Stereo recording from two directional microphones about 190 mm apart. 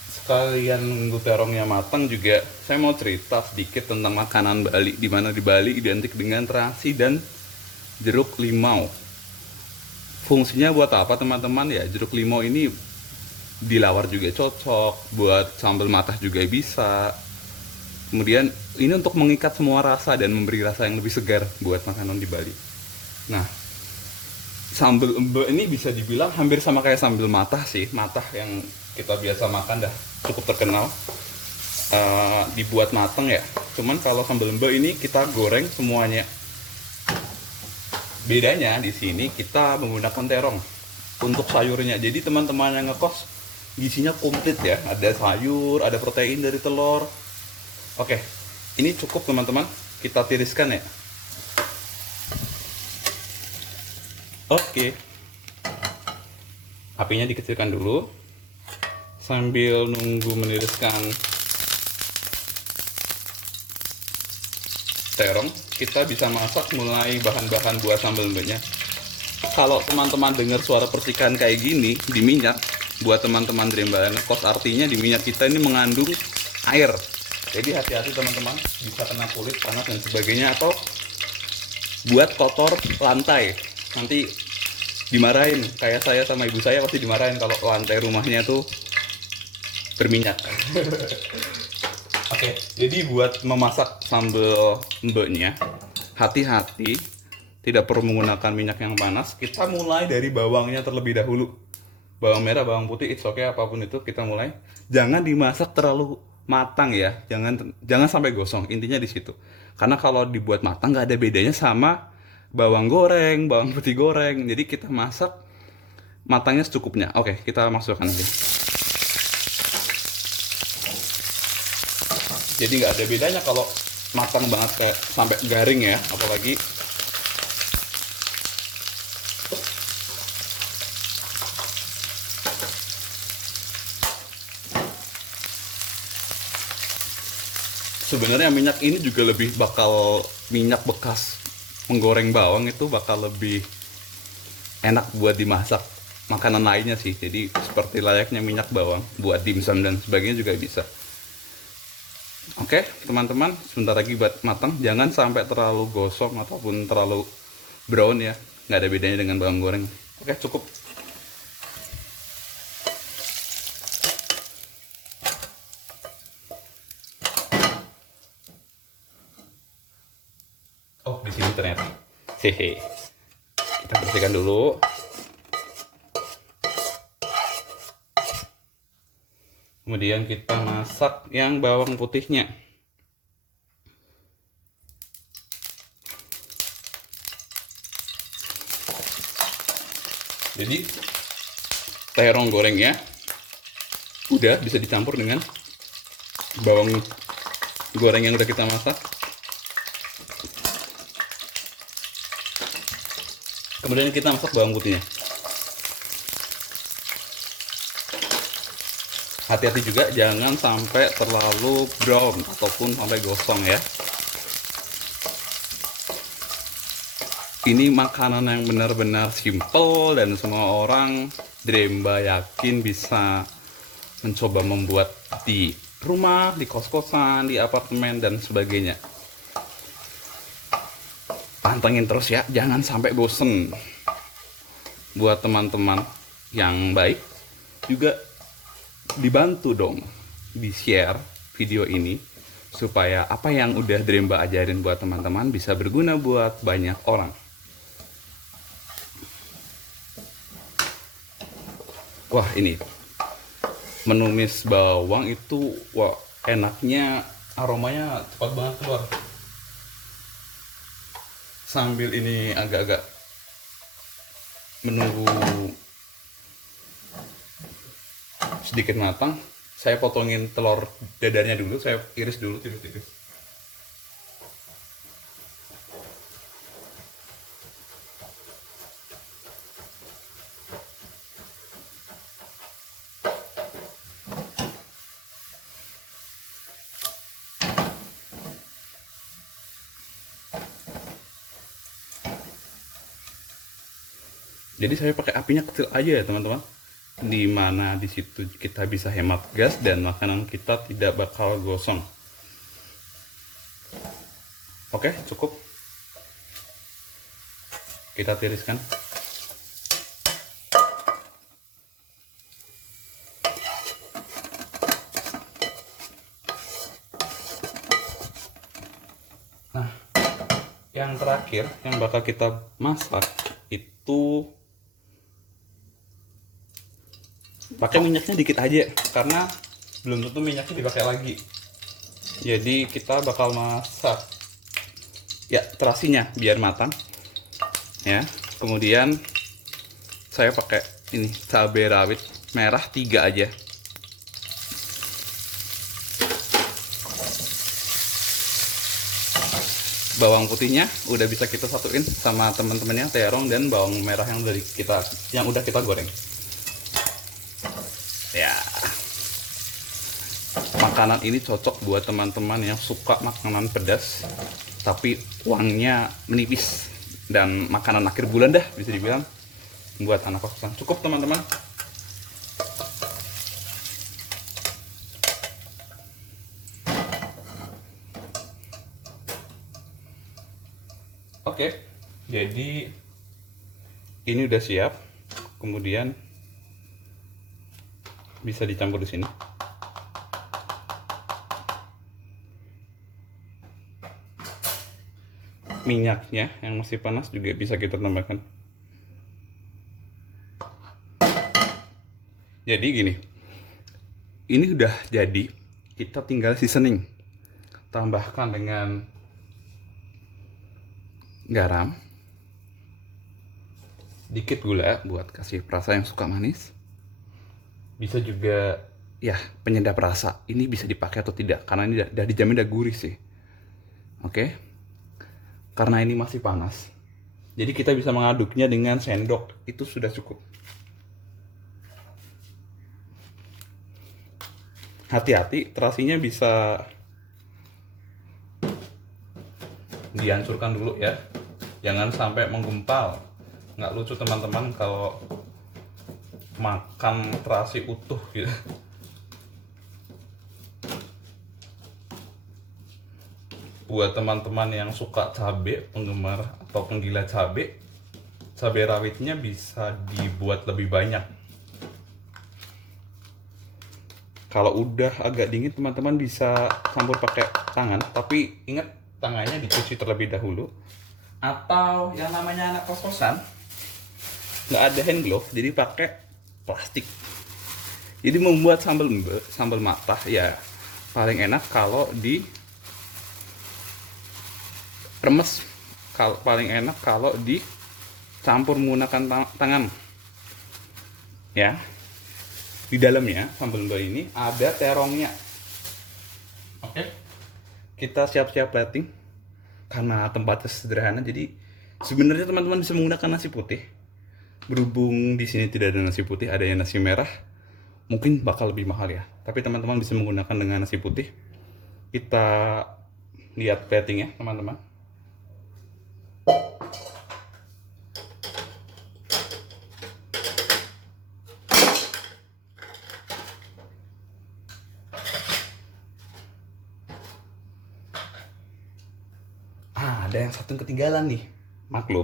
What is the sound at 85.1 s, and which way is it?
Speech, 45° left (ahead or behind).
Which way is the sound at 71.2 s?
50° left (ahead or behind).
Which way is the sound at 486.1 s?
55° left (ahead or behind).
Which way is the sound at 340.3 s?
55° left (ahead or behind).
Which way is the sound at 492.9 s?
45° left (ahead or behind).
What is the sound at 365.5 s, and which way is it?
Speech, 45° left (ahead or behind).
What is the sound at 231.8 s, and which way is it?
Speech, 55° left (ahead or behind).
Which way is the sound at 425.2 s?
55° left (ahead or behind).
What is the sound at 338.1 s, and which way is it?
Speech, 45° left (ahead or behind).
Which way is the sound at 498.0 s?
45° left (ahead or behind).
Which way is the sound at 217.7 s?
55° left (ahead or behind).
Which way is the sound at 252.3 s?
45° left (ahead or behind).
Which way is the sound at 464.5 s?
40° left (ahead or behind).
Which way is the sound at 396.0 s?
40° left (ahead or behind).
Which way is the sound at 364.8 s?
50° left (ahead or behind).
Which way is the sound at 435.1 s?
40° left (ahead or behind).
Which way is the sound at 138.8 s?
50° left (ahead or behind).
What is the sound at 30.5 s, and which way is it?
Speech, 40° left (ahead or behind).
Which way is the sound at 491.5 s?
50° left (ahead or behind).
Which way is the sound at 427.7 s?
35° left (ahead or behind).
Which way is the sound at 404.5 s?
55° left (ahead or behind).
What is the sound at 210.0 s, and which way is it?
Speech, 50° left (ahead or behind).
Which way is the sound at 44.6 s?
45° left (ahead or behind).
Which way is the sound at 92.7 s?
40° left (ahead or behind).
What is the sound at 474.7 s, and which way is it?
Speech, 40° left (ahead or behind).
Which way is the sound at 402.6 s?
40° left (ahead or behind).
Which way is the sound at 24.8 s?
55° left (ahead or behind).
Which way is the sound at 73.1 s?
60° left (ahead or behind).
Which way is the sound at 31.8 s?
45° left (ahead or behind).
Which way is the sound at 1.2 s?
40° left (ahead or behind).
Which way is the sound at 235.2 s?
55° left (ahead or behind).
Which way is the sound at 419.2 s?
60° left (ahead or behind).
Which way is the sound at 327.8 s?
40° left (ahead or behind).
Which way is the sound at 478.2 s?
45° left (ahead or behind).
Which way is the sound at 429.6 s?
55° left (ahead or behind).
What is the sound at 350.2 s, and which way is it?
Speech, 50° left (ahead or behind).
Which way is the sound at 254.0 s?
50° left (ahead or behind).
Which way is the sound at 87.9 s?
45° left (ahead or behind).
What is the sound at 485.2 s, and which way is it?
Speech, 55° left (ahead or behind).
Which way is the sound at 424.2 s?
55° left (ahead or behind).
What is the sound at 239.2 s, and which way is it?
Speech, 50° left (ahead or behind).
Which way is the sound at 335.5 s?
40° left (ahead or behind).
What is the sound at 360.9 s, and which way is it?
Speech, 50° left (ahead or behind).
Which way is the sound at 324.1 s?
40° left (ahead or behind).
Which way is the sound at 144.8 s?
55° left (ahead or behind).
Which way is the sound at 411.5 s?
60° left (ahead or behind).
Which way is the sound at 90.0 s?
45° left (ahead or behind).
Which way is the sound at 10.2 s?
50° left (ahead or behind).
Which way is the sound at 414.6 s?
50° left (ahead or behind).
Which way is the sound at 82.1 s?
45° left (ahead or behind).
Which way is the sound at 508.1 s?
35° left (ahead or behind).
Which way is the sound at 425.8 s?
55° left (ahead or behind).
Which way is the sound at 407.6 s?
60° left (ahead or behind).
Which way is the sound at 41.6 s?
40° left (ahead or behind).